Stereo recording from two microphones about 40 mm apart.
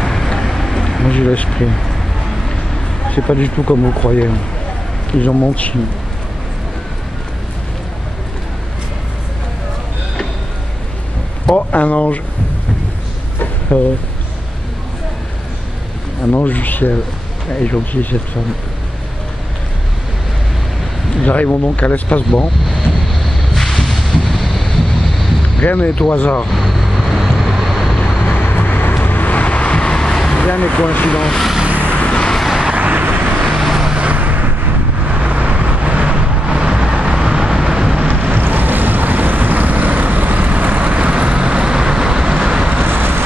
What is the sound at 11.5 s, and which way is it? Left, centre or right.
Speech, left.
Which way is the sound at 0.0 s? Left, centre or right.
Centre.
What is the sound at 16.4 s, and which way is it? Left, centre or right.
Speech, left.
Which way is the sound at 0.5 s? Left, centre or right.
Centre.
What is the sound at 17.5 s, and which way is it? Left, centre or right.
Speech, left.